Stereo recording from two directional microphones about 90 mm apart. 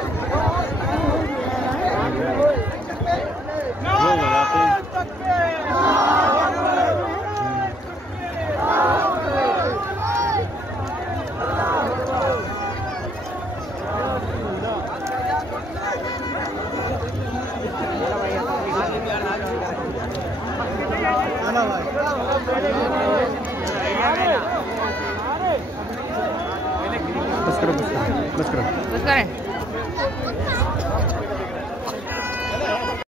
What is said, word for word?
बस करो बस करो बस करो बस करें।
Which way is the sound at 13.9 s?
30° right (ahead or behind).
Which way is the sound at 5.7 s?
25° right (ahead or behind).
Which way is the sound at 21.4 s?
35° right (ahead or behind).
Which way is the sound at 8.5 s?
25° right (ahead or behind).